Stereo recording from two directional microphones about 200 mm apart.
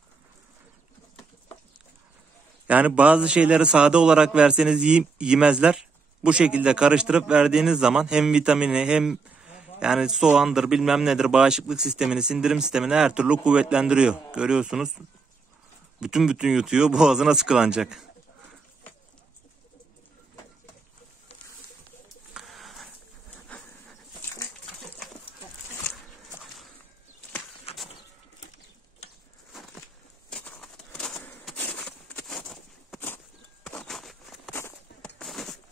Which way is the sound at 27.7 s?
30° left (ahead or behind).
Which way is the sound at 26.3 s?
Centre (ahead or behind).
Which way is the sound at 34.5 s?
10° left (ahead or behind).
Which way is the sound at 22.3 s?
Centre (ahead or behind).